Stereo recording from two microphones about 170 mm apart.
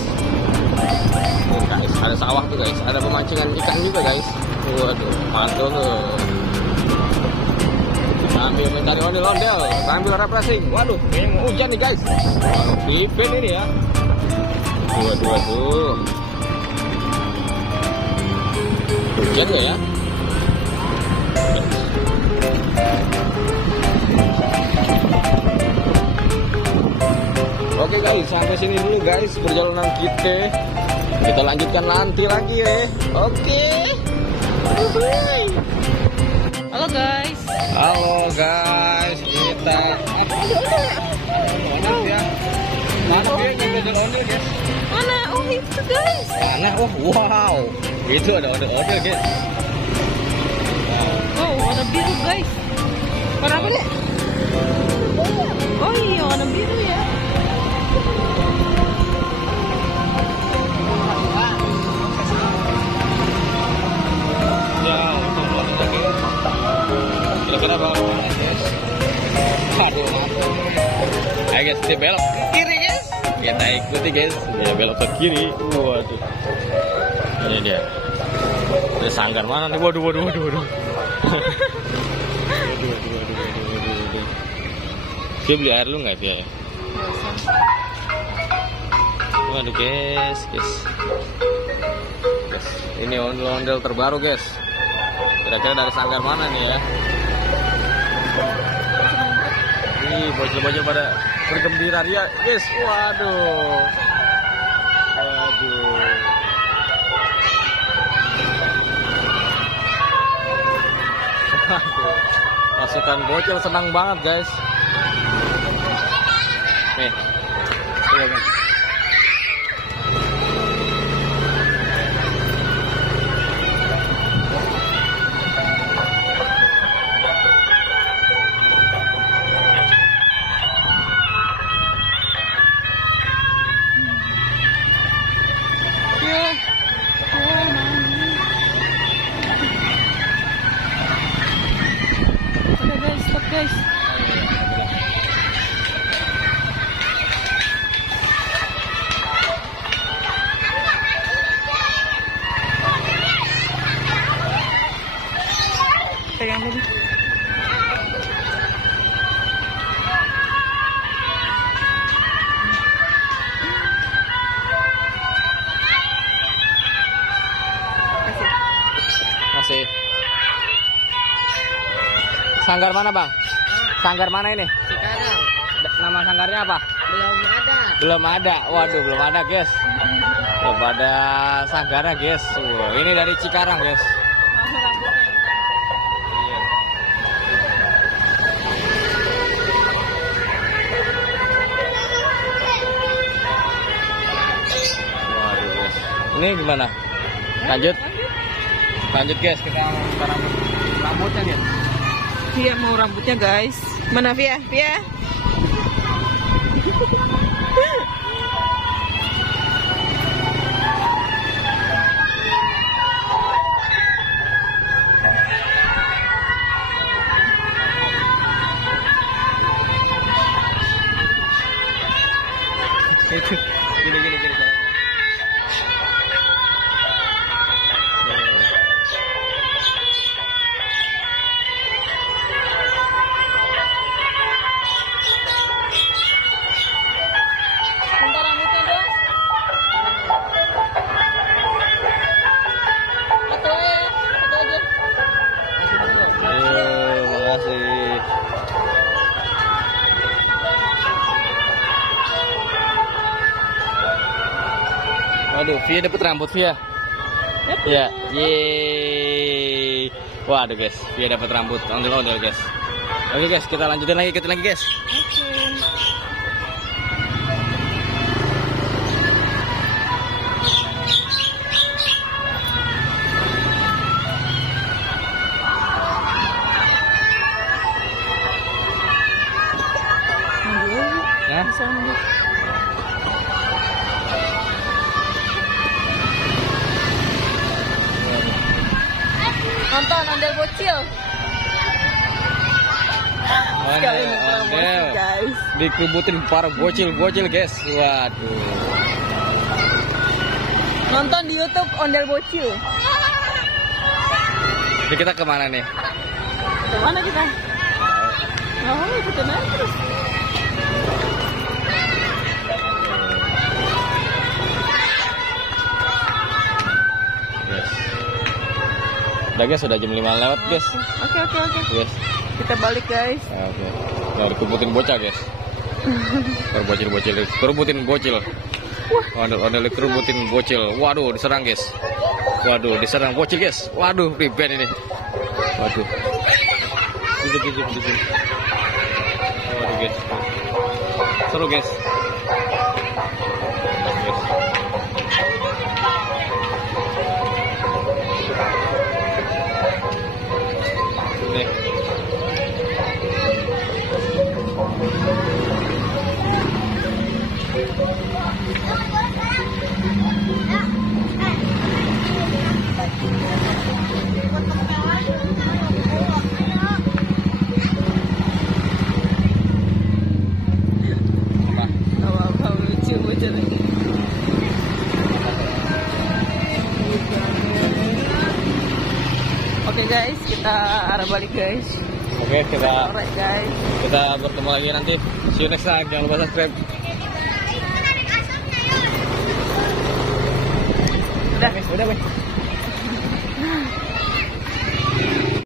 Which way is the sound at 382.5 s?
40° right (ahead or behind).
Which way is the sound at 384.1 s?
40° right (ahead or behind).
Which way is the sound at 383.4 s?
15° right (ahead or behind).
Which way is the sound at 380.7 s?
20° right (ahead or behind).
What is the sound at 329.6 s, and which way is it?
Speech, 70° right (ahead or behind).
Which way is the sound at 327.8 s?
70° right (ahead or behind).